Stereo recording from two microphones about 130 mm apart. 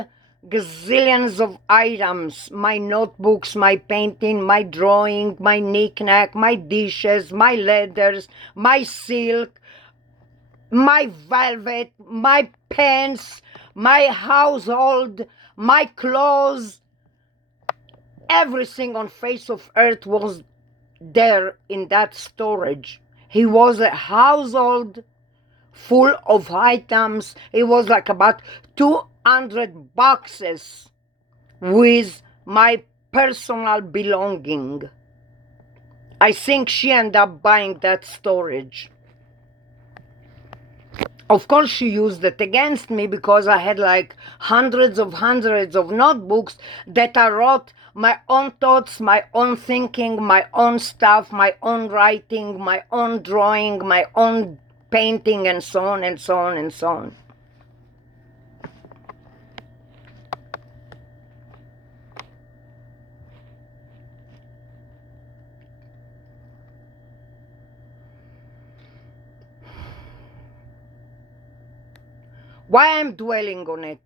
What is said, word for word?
gazillions of items, my notebooks, my painting, my drawing, my knick-knack, my dishes, my leathers, my silk, my velvet, my pens, my household, my clothes. Everything on face of earth was there in that storage. He was a household full of items. It was like about two hundred boxes with my personal belonging. I think she ended up buying that storage. Of course, she used it against me because I had like hundreds of hundreds of notebooks that I wrote my own thoughts, my own thinking, my own stuff, my own writing, my own drawing, my own painting, and so on and so on and so on. Why I'm dwelling on it?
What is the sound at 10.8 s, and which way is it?
Speech, 35° right (ahead or behind).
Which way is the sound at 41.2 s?
40° right (ahead or behind).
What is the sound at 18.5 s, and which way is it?
Speech, 30° right (ahead or behind).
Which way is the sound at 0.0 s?
35° right (ahead or behind).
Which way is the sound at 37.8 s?
40° right (ahead or behind).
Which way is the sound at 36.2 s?
45° right (ahead or behind).